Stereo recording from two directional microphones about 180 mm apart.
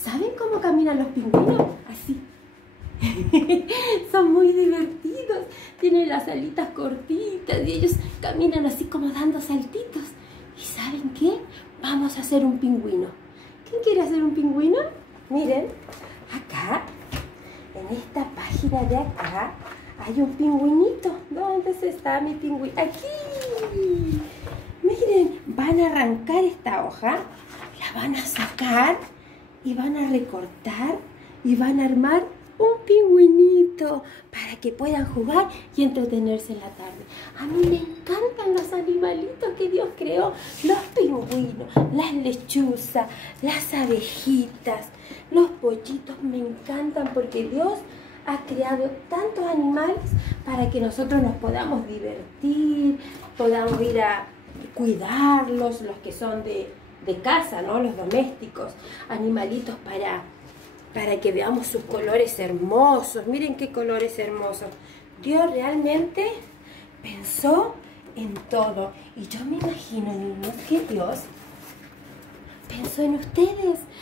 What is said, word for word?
¿Saben cómo caminan los pingüinos? Así. Son muy divertidos. Tienen las alitas cortitas y ellos caminan así como dando saltitos. ¿Y saben qué? Vamos a hacer un pingüino. ¿Quién quiere hacer un pingüino? Miren, acá, en esta página de acá, hay un pingüinito. ¿Dónde está mi pingüino? ¡Aquí! Miren, van a arrancar esta hoja, la van a sacar y van a recortar y van a armar un pingüinito para que puedan jugar y entretenerse en la tarde. A mí me encantan los animalitos que Dios creó. Los pingüinos, las lechuzas, las abejitas, los pollitos me encantan porque Dios ha creado tantos animales para que nosotros nos podamos divertir, podamos ir a cuidarlos, los que son de, de casa, ¿no? Los domésticos, animalitos para... para que veamos sus colores hermosos. Miren qué colores hermosos. Dios realmente pensó en todo. Y yo me imagino, niños, que Dios pensó en ustedes.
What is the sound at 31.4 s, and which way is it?
A woman's voice, 45° left (ahead or behind).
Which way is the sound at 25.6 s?
35° left (ahead or behind).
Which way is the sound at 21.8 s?
20° left (ahead or behind).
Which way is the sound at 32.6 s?
65° left (ahead or behind).